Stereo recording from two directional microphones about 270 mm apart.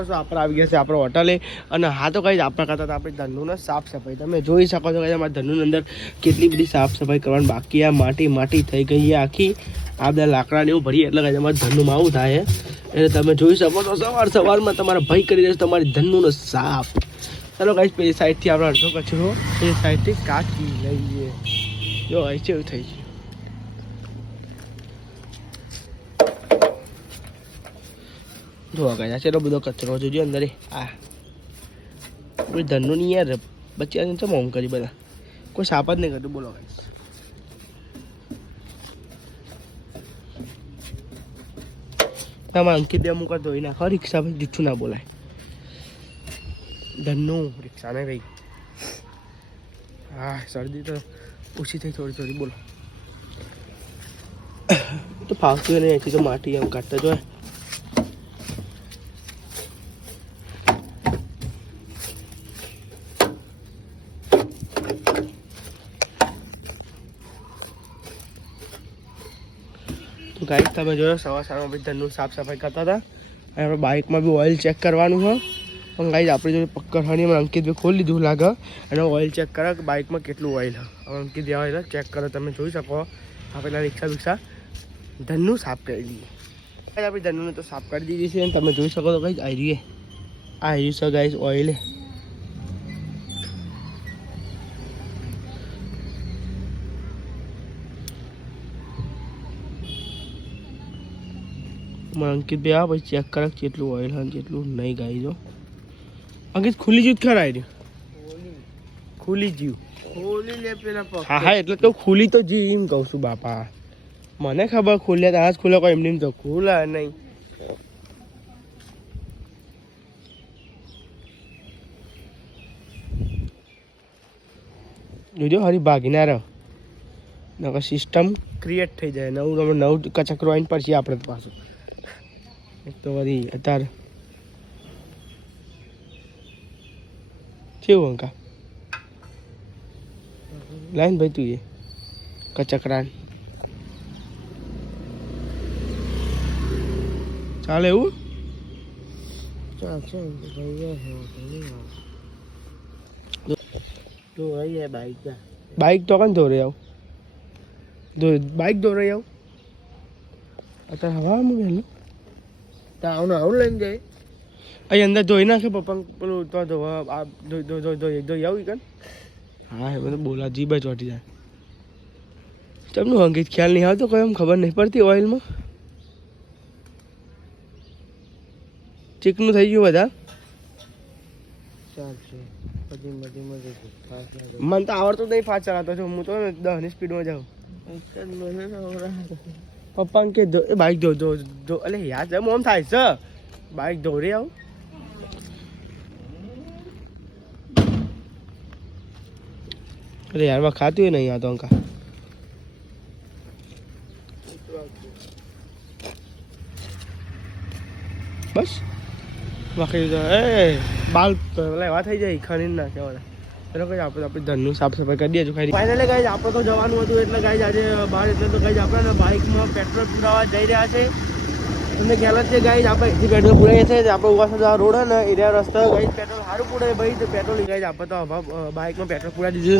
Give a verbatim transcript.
આપણે આવી ગયા છે આપણે હોટલે અને હા તો કઈ આપણા કરતા તો આપણે ધનુને સાફ સફાઈ તમે જોઈ શકો છો કે અમારા ધનુની અંદર કેટલી બધી સાફ સફાઈ કરવાની બાકી આ માટી માટી થઈ ગઈ છે આખી આ બધા લાકડાને એવું ભરીએ એટલે કે અમારા ધનુમાં આવું થાય એટલે તમે જોઈ શકો છો સવાર સવારમાં તમારા ભાઈ કરી દેશે તમારી ધનુનો સાફ ચાલો ગાઈસ પેલી સાઈડથી આપણે અડધો કચરો એ સાઈડથી કાઢી લઈએ જો અહીં કેવું થઈ ગયું જોવા ગયા છે એટલો બધો કચરો જોજો અંદર આ કોઈ ધનનું નહીં યાર બચ્ચાને ચમ હોમ કરી બધા કોઈ સાપ જ નહીં કરતું બોલો ગાઈસ તમારે અંકિત દે મુકા ધોઈ નાખો રિક્ષા ભાઈ જુઠ્ઠું ના બોલાય ધનનું રિક્ષા ને ભાઈ હા શરદી તો ઓછી થઈ થોડી થોડી બોલો તો ફાવતું નહીં અહીંથી તો માટી આમ કાઢતા જોઈએ ગાઈસ તમે જોયો સવાર સવારમાં ભાઈ ધનનું સાફ સફાઈ કરતા હતા અને આપણે બાઇકમાં બી ઓઇલ ચેક કરવાનું હોય પણ ગાઈસ આપણે જો પક્કડહાની અમે અંકિતભાઈ ખોલી લીધું લાગે અને ઓઇલ ચેક કરે કે બાઇકમાં કેટલું ઓઇલ હોય હવે અંકિત ઓઇલ ચેક કરો તમે જોઈ શકો આ પહેલાં રિક્ષા બિક્ષા ધનનું સાફ કરી દઈએ આપણે ધનનું તો સાફ કરી દીધી છે અને તમે જોઈ શકો તો ગાઈસ આવી રહીએ આ આવ્યું છે ગાઈસ ઓઇલ અંકિત ભાઈ આ પછી ચેક કરે કેટલું ઓઇલ હોય કેટલું નહીં ગાઈ જો અંકિત ખુલ્લી જ્યું ખરા આવી ખુલ્લી જ્યું ખોલી લે પેલા હા હા એટલે તો ખુલ્લી તો જી એમ કહું છું બાપા મને ખબર ખુલ્યા તો આજ ખુલ્લો કોઈ એમની તો ખુલ્લા નહીં જોજો હરી ભાગી ના રહો નકર સિસ્ટમ ક્રિએટ થઈ જાય નવું નવું કચકરો આવીને પછી આપણે પાછું એક તો વળી અત્યારે કેવું અંકા લાઈન ભાઈ તું એ કચકરાન ચાલે એવું બાઈક તો કને દોરે આવું બાઈક દોરે આવું અત્યારે હવામાં ગયેલું આવું આવું લઈને જાય અહીં અંદર ધોઈ નાખે પપ્પા પેલું તો ધોવા ધોઈ ધોઈ આવું કન હા એ બધું બોલા જીભ જ ચોટી જાય તમને અંકિત ખ્યાલ નહીં આવતો કોઈ એમ ખબર નહીં પડતી ઓઇલમાં ચીકનું થઈ ગયું બધા મને તો આવડતું નહીં ફાસ્ટ ચલાવતો છું હું તો દસની સ્પીડમાં જાઉં પપ્પા કે એ બાઈક ધો ધો ધો એટલે યાદ એમ આમ થાય છે બાઈક ધોરી આવું અરે યાર ખાતું હોય નહીં આ તો અંકા બસ બાકી એ બાલ એવા થઈ જાય ખરીને ના કહેવાના ચલો કઈ આપણે આપણે ધનનું સાફ સફાઈ કરી દઈએ ખાલી ફાઇનલી ગાઈસ આપણે તો જવાનું હતું એટલે ગાઈસ આજે બહાર એટલે તો ગાઈસ આપણે બાઇકમાં પેટ્રોલ પુરાવા જઈ રહ્યા છે તમને ખ્યાલ જ છે ગાઈસ આપણે અહીંથી પેટ્રોલ પુરાવીએ છીએ આપણે ઉવાસા રોડ હે ને એરિયા રસ્તા ગાઈસ પેટ્રોલ સારું પુરાય ભાઈ તો પેટ્રોલ ગાઈસ આપણે તો બાઇકમાં પેટ્રોલ પુરાવી દીધું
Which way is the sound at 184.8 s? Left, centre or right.
Centre.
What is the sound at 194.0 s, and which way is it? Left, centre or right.
Speech, centre.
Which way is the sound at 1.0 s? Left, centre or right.
Centre.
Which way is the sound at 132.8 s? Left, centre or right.
Centre.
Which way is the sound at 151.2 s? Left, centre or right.
Centre.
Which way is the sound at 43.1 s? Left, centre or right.
Centre.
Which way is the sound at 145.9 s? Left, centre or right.
Centre.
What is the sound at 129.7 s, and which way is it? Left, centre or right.
Speech, right.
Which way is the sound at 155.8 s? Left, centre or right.
Right.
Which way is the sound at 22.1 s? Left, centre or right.
Centre.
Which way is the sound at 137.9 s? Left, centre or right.
Right.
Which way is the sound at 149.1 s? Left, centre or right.
Centre.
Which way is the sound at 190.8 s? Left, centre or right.
Centre.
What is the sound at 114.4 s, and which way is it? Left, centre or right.
Speech, centre.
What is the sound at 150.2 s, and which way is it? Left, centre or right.
Speech, right.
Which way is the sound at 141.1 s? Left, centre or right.
Centre.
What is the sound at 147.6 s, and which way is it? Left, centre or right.
Speech, centre.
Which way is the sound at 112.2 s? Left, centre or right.
Centre.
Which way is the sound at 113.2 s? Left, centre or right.
Right.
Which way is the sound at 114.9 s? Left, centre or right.
Centre.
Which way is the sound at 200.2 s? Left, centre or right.
Centre.